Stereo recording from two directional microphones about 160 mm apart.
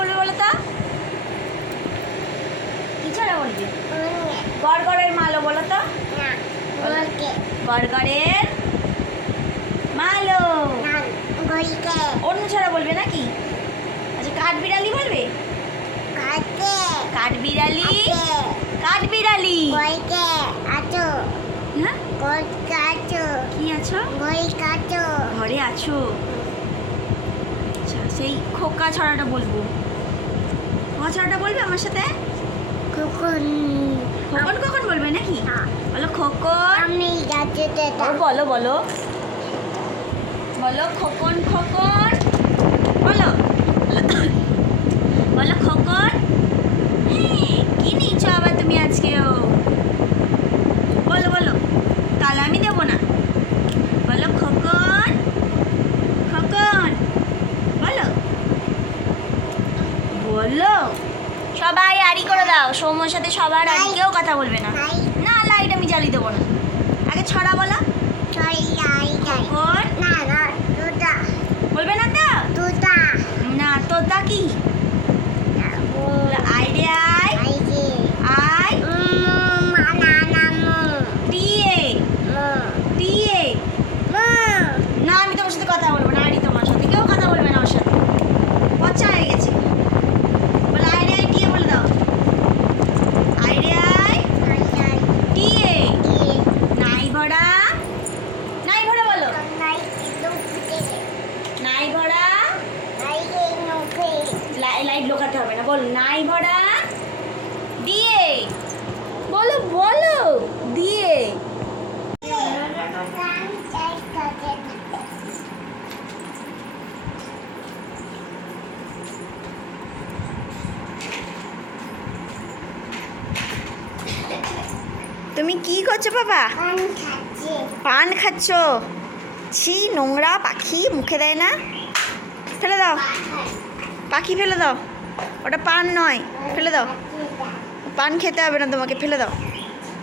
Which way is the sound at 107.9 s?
25° right (ahead or behind).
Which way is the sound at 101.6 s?
35° right (ahead or behind).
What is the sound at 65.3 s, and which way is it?
Vehicle, 15° right (ahead or behind).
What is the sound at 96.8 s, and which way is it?
Clip-clop, 20° right (ahead or behind).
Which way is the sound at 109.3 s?
20° right (ahead or behind).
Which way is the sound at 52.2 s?
10° right (ahead or behind).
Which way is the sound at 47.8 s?
10° right (ahead or behind).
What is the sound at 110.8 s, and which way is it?
Cat, 20° right (ahead or behind).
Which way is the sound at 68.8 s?
15° left (ahead or behind).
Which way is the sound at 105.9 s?
35° right (ahead or behind).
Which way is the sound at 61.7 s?
10° left (ahead or behind).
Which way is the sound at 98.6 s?
30° right (ahead or behind).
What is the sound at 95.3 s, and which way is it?
Vehicle, 25° right (ahead or behind).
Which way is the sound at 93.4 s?
25° right (ahead or behind).